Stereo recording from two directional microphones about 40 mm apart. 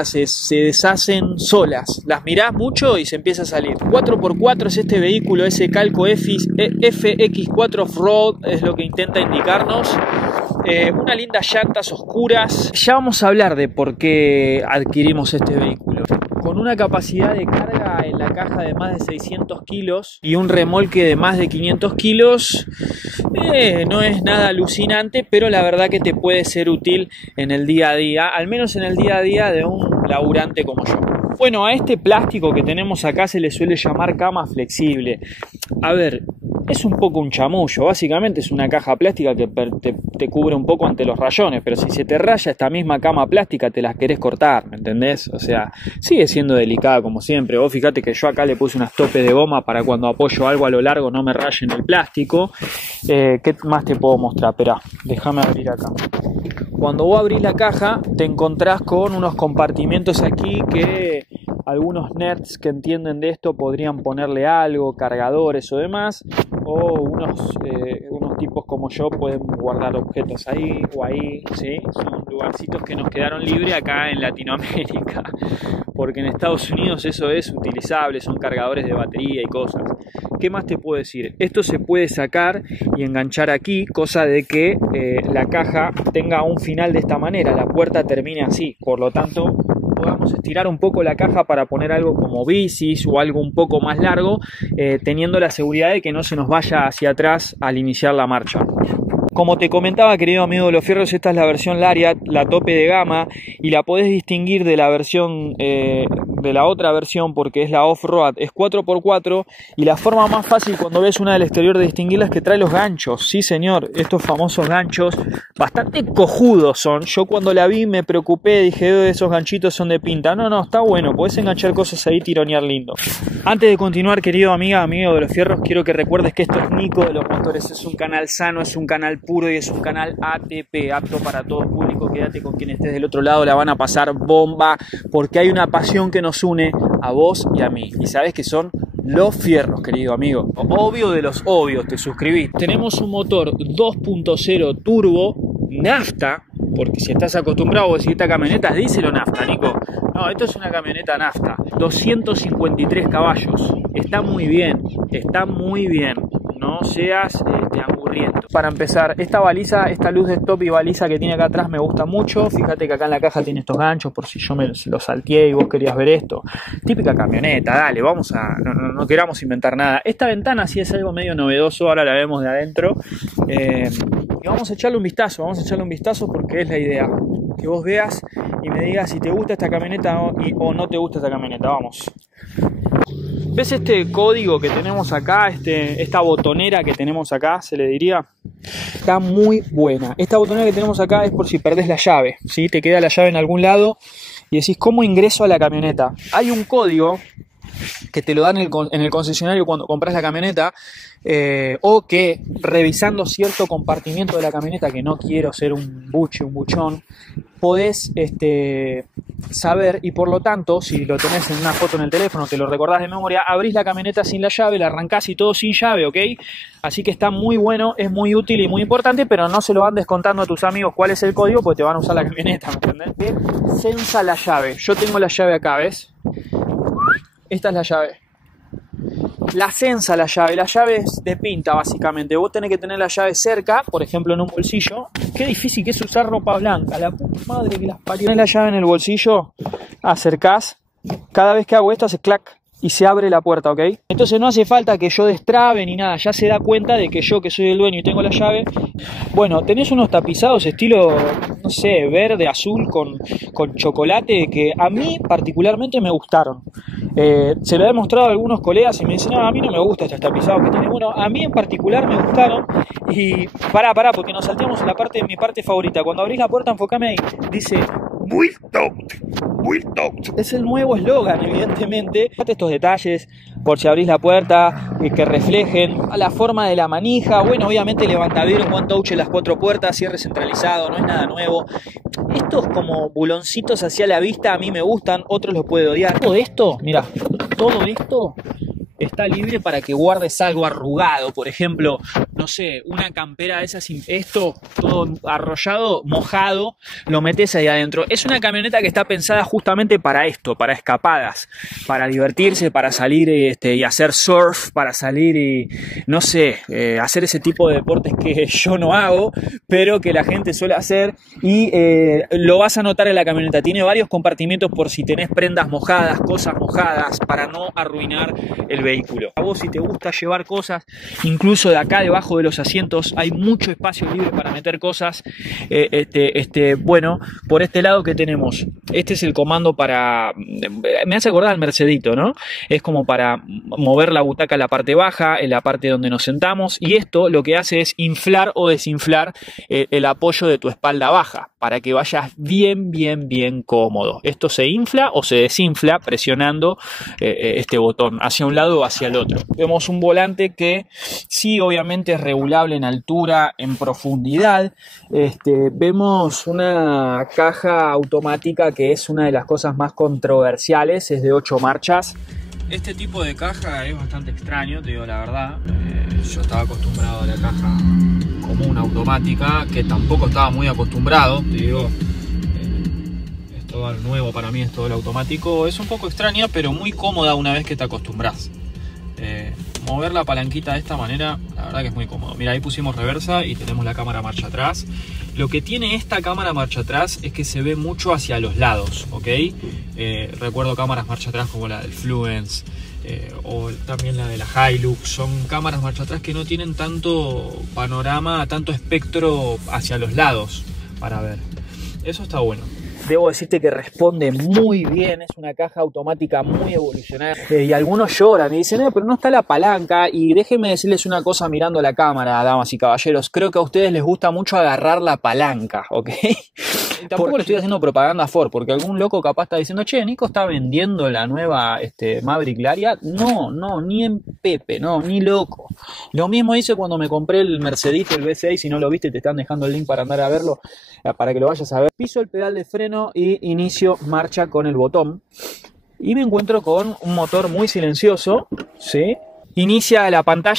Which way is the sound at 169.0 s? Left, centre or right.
Centre.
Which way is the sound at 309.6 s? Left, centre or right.
Centre.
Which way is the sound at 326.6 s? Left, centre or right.
Centre.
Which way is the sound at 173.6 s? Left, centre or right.
Centre.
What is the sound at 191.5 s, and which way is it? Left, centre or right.
Speech, centre.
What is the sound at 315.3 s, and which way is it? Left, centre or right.
Speech, centre.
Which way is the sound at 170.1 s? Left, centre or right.
Right.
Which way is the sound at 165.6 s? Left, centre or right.
Left.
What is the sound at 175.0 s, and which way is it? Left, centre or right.
Speech, centre.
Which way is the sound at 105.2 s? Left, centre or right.
Left.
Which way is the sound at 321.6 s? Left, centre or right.
Left.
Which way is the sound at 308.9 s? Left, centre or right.
Centre.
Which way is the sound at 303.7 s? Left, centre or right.
Centre.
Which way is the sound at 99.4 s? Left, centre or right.
Left.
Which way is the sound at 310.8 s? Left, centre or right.
Left.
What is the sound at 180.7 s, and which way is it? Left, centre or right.
Speech, left.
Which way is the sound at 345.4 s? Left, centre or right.
Centre.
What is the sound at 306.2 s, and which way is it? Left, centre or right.
Speech, centre.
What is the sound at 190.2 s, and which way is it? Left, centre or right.
Speech, centre.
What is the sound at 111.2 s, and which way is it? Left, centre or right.
Speech, left.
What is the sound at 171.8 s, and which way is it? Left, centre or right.
Speech, centre.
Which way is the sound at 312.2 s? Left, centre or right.
Centre.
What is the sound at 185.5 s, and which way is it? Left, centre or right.
Speech, left.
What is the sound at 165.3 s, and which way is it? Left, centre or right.
Speech, centre.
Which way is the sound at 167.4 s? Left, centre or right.
Centre.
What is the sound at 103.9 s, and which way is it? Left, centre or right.
Speech, left.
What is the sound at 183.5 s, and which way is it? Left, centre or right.
Speech, left.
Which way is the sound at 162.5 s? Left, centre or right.
Centre.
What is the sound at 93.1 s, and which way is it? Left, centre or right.
Speech, centre.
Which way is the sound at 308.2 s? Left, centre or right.
Centre.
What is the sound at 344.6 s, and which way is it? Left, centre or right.
Speech, centre.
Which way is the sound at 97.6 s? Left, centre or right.
Centre.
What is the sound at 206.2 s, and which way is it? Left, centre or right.
Speech, left.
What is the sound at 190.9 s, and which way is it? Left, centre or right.
Speech, left.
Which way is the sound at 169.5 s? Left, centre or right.
Centre.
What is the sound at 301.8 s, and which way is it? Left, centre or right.
Speech, centre.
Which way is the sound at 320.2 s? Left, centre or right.
Centre.